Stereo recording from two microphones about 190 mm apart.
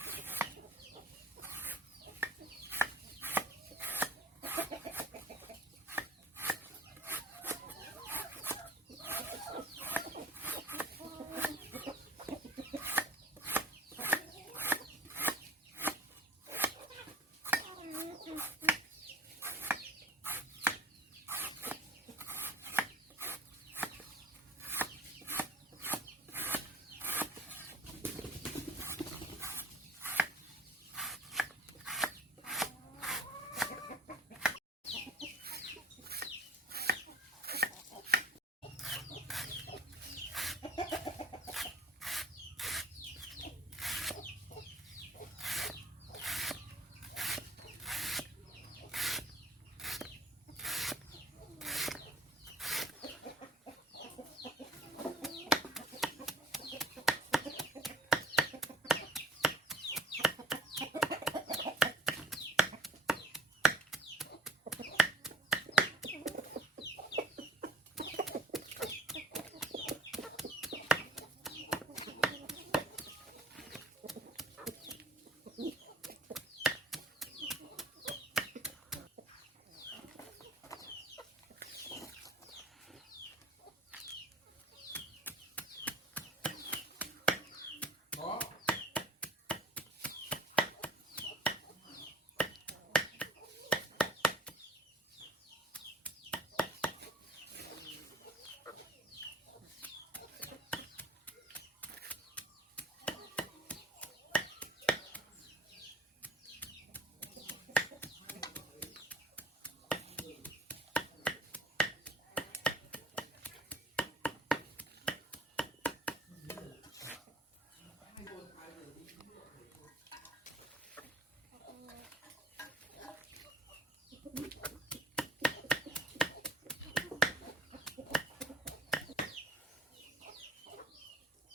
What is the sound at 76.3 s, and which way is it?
Bird flight, centre (ahead or behind).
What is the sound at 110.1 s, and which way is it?
Finger snapping, 10° left (ahead or behind).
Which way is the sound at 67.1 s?
45° right (ahead or behind).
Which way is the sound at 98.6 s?
15° left (ahead or behind).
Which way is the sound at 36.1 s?
55° right (ahead or behind).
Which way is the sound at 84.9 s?
10° left (ahead or behind).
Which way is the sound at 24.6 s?
10° right (ahead or behind).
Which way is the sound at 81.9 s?
15° left (ahead or behind).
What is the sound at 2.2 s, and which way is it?
Chicken, 10° right (ahead or behind).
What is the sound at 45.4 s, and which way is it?
Chicken, centre (ahead or behind).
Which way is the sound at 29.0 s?
Centre (ahead or behind).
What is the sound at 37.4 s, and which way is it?
Dog, 55° right (ahead or behind).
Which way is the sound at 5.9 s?
10° right (ahead or behind).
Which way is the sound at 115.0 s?
5° left (ahead or behind).